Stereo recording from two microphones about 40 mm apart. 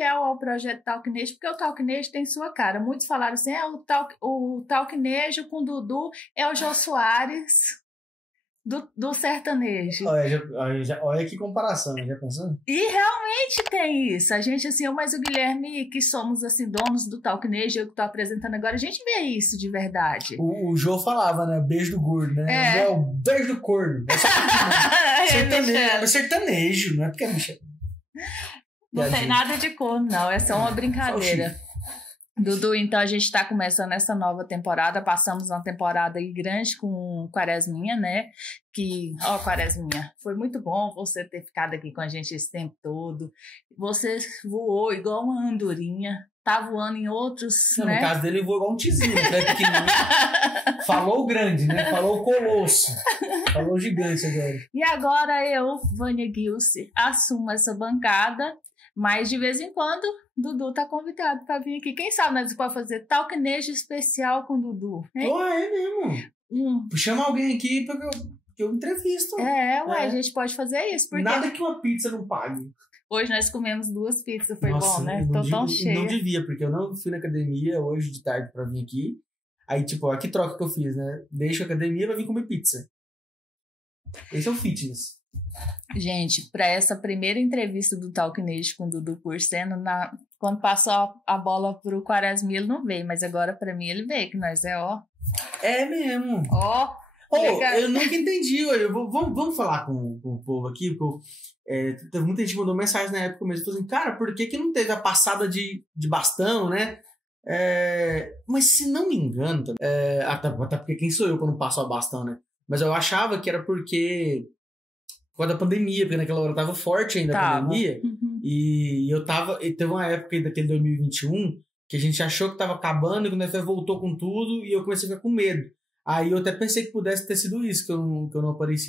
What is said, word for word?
ao projeto Talknejo, porque o Talknejo tem sua cara. Muitos falaram assim, é, o, talk, o Talknejo com o Dudu é o Jô Soares do, do sertanejo. Olha, olha, olha que comparação, já pensou? E realmente tem isso. A gente, assim, eu mais o Guilherme, que somos, assim, donos do Talknejo, eu que tô apresentando agora, a gente vê isso de verdade. O, o Jô falava, né? Beijo do gordo, né? É, é o beijo do corno. É sertanejo, é sertanejo, não é porque é bicha. Não tem nada de corno, não. É só uma brincadeira. Dudu, então a gente está começando essa nova temporada. Passamos uma temporada aí grande com Quaresminha, né? Que, ó, Quaresminha, foi muito bom você ter ficado aqui com a gente esse tempo todo. Você voou igual uma andorinha. Tá voando em outros, não, né? No caso dele, ele voou igual um tizinho, né? Pequenininho. Falou grande, né? Falou colosso. Falou gigante agora. E agora eu, Vânia Gilce, assumo essa bancada. Mas de vez em quando, Dudu tá convidado para vir aqui. Quem sabe nós podemos fazer Talknejo especial com Dudu, hein? Oh, é mesmo. Hum. Chama alguém aqui para que eu, que eu entrevisto. É, ué, é. A gente pode fazer isso. Porque... Nada que uma pizza não pague. Hoje nós comemos duas pizzas, foi Nossa, bom, né? Tô tão cheia. Não devia, porque eu não fui na academia hoje de tarde para vir aqui. Aí, tipo, ó, que troca que eu fiz, né? Deixo a academia pra vir comer pizza. Esse é o fitness. Gente, para essa primeira entrevista do Talknejo com o Dudu Porceno, na, quando passou a, a bola pro Quaresminha, ele não veio, mas agora para mim ele veio, que nós é ó. É mesmo. Ó. Oh, eu nunca entendi. Eu vou, vamos, vamos falar com, com o povo aqui, porque é, teve muita gente que mandou mensagem na época mesmo, falou assim, cara, por que que não teve a passada de, de bastão, né? É, mas se não me engano, é, até, até porque quem sou eu quando passo a bastão, né? Mas eu achava que era porque... Por causa da pandemia, porque naquela hora tava forte ainda tava. a pandemia. Uhum. E eu tava... E teve uma época aí daquele dois mil e vinte e um que a gente achou que tava acabando e quando a gente voltou com tudo e eu comecei a ficar com medo. Aí eu até pensei que pudesse ter sido isso, que eu não, que eu não apareci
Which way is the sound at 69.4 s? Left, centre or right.
Left.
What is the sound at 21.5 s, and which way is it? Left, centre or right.
Speech, centre.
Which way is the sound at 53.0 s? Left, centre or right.
Left.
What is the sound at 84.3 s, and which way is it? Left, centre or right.
Speech, centre.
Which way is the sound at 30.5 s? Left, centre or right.
Centre.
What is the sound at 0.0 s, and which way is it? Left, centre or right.
Speech, left.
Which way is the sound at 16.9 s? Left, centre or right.
Left.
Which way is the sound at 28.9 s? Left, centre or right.
Centre.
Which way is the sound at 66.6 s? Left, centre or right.
Left.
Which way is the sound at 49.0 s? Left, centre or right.
Left.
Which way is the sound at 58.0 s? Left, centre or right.
Left.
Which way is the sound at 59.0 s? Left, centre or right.
Left.